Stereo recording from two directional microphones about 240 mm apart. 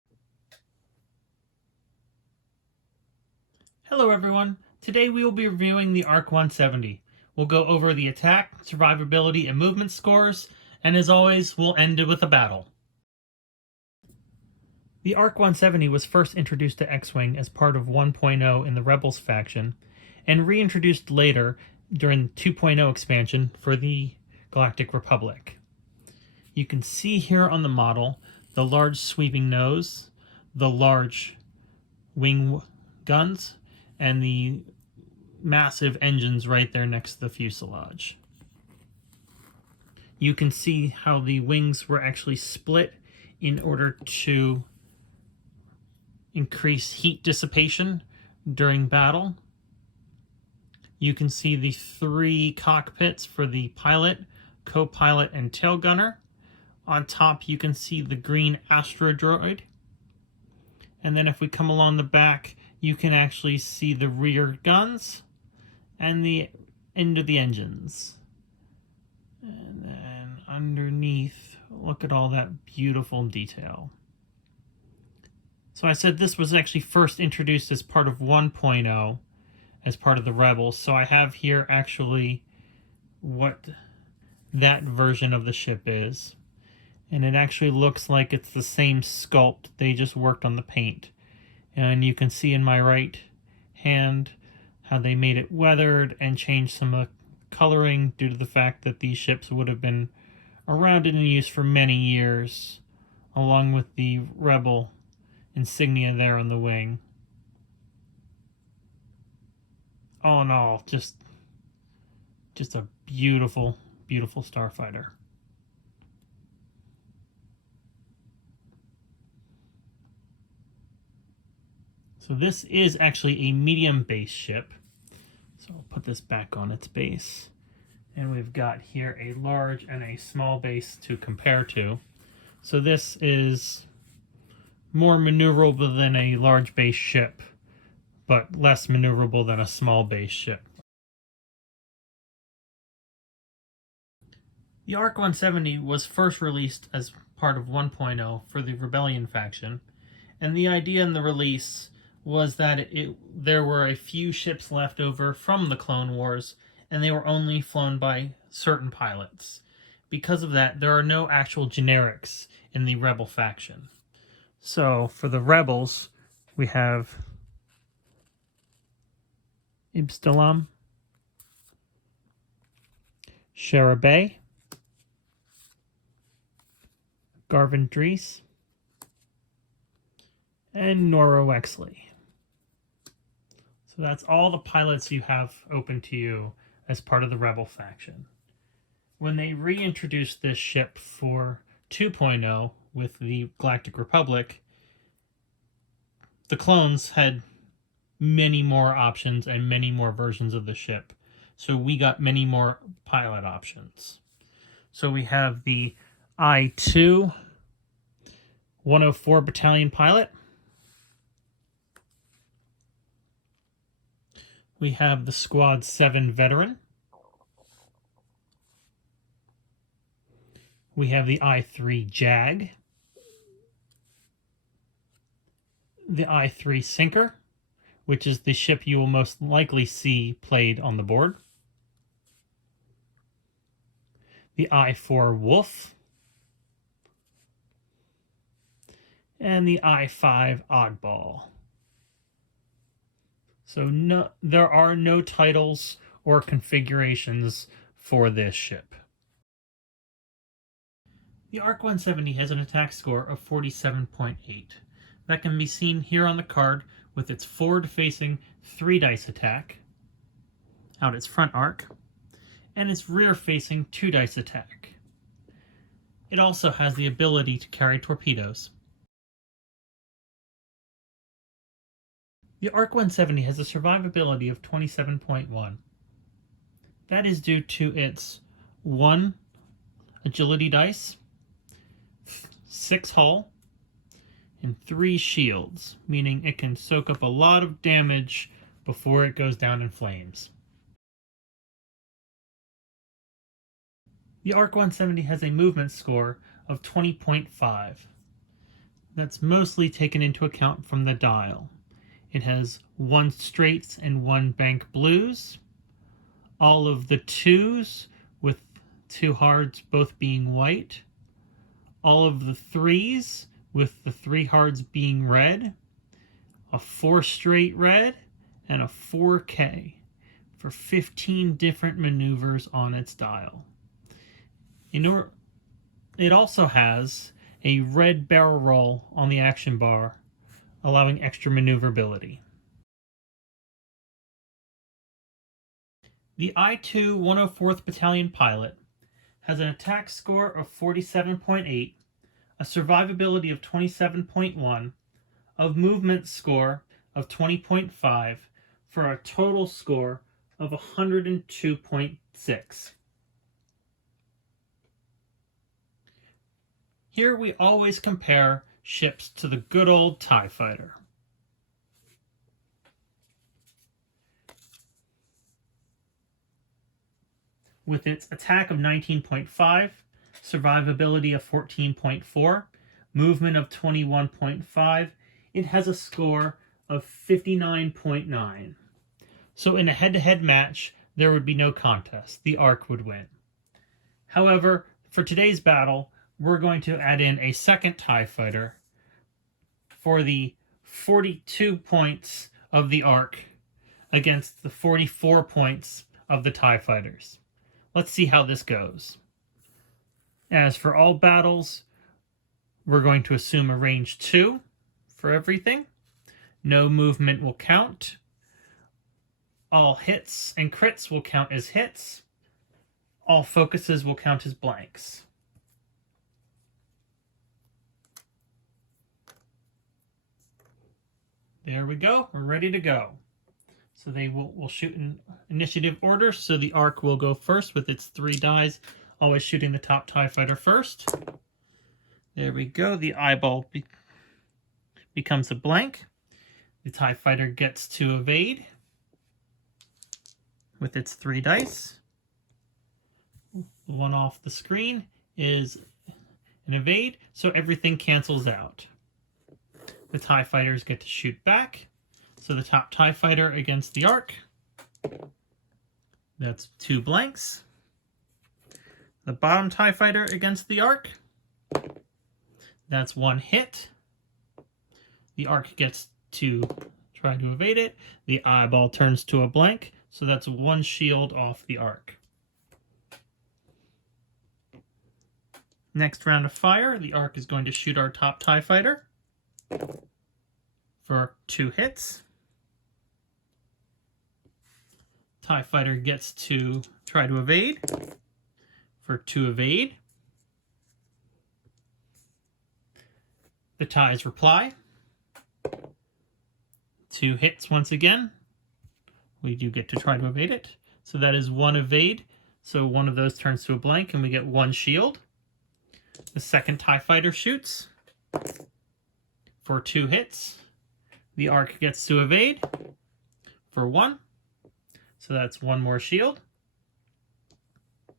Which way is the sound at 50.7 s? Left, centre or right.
Left.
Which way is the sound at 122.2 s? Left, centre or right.
Left.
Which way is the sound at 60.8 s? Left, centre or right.
Left.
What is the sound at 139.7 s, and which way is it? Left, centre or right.
Speech, left.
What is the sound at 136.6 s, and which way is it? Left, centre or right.
Speech, left.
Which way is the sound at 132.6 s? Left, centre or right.
Left.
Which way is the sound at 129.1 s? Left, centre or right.
Left.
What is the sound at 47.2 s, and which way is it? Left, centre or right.
Speech, centre.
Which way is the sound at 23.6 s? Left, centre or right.
Left.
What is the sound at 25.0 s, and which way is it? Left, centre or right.
Speech, left.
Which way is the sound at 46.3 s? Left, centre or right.
Left.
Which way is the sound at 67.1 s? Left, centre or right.
Left.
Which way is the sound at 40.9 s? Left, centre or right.
Left.